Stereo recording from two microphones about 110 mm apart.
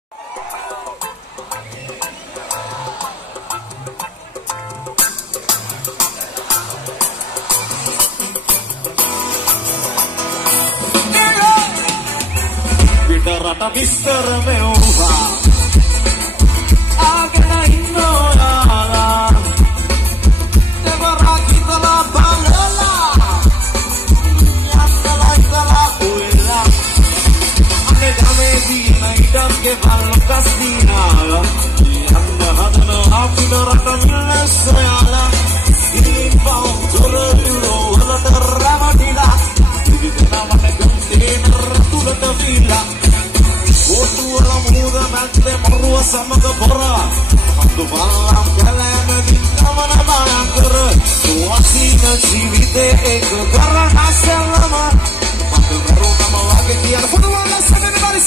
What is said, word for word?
Rata mister meuha agana innoya devara kitala bangala yakala kala uela ane game dina idam ke balo kasdina yanna hadana apila rata milesala ilipau tolulu wala terramadila didena mane container tula tavila Otua muda mante marua samaga bora Handu valam kalana dintamana maangkara Suasina jivite ek gara nasalama Mante maruna malage tiar Fudu wala sana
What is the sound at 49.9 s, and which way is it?
Music, 15° right (ahead or behind).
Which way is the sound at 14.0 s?
20° left (ahead or behind).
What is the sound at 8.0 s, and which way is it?
Music, 15° right (ahead or behind).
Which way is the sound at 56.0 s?
60° right (ahead or behind).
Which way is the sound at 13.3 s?
20° right (ahead or behind).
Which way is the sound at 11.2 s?
20° left (ahead or behind).